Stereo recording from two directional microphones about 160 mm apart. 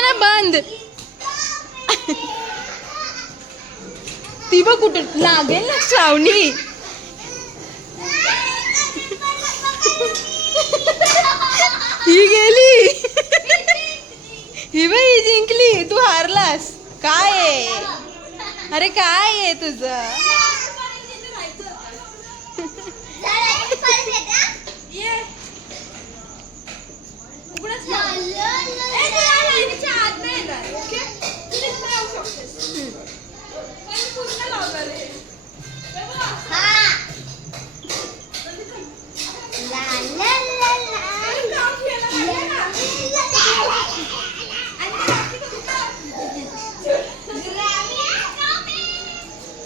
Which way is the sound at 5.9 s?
10° left (ahead or behind).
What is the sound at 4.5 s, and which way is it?
A child's voice, 25° left (ahead or behind).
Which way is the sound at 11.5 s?
20° left (ahead or behind).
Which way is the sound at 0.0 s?
Centre (ahead or behind).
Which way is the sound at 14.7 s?
Centre (ahead or behind).